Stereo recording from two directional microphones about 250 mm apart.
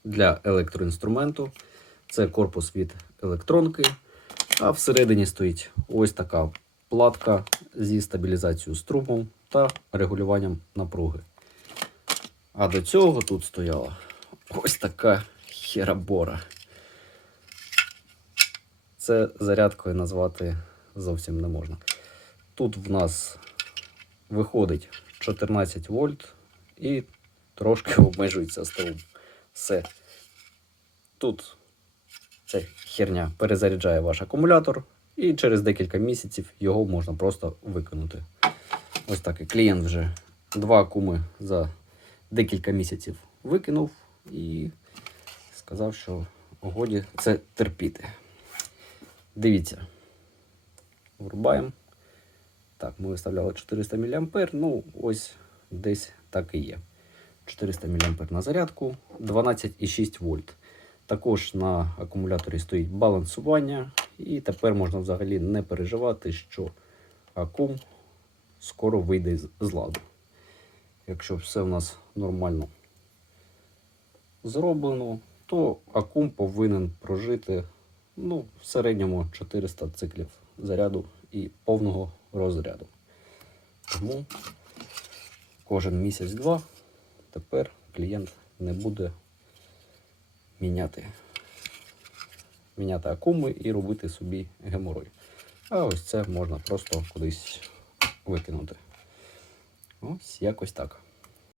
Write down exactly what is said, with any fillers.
для електроінструменту. Це корпус від електронки, а всередині стоїть ось така платка зі стабілізацією струму та регулюванням напруги. А до цього тут стояла ось така херабора. Це зарядкою назвати зовсім не можна. Тут в нас виходить чотирнадцять вольт і трошки обмежується струм. Все. Тут ця херня перезаряджає ваш акумулятор і через декілька місяців його можна просто викинути. Ось так і клієнт вже два акуми за декілька місяців викинув і сказав, що годі це терпіти. Дивіться. Врубаємо. Так, ми виставляли чотириста міліампер, ну ось десь так і є. чотириста міліампер на зарядку, дванадцять і шість вольт. Також на акумуляторі стоїть балансування, і тепер можна взагалі не переживати, що акум скоро вийде з ладу. Якщо все у нас нормально зроблено, то акум повинен прожити ну, в середньому чотириста циклів заряду і повного розряду. Тому кожен місяць-два тепер клієнт не буде міняти, міняти акуми і робити собі геморой. А ось це можна просто кудись викинути. Ось якось так.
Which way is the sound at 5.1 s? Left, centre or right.
Right.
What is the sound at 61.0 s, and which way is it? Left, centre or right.
Speech, centre.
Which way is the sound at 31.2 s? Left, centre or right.
Centre.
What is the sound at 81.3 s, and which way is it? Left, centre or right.
Speech, centre.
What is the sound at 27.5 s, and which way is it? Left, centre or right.
Speech, right.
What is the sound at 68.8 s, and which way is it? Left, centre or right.
Speech, centre.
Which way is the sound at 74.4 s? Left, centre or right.
Centre.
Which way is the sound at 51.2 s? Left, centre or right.
Centre.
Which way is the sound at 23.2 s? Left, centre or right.
Right.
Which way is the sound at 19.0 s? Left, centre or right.
Centre.